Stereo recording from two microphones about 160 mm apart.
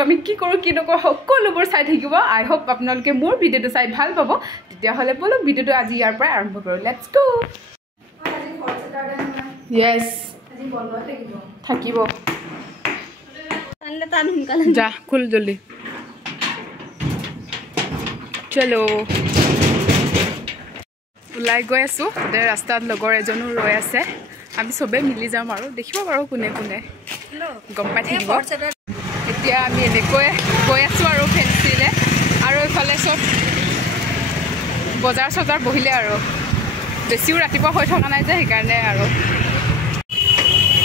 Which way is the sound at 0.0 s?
25° right (ahead or behind).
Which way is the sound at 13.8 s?
45° left (ahead or behind).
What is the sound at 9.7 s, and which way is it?
A woman's voice, 35° right (ahead or behind).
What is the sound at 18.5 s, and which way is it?
Speech, 10° right (ahead or behind).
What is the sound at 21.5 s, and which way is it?
A woman's voice, 15° right (ahead or behind).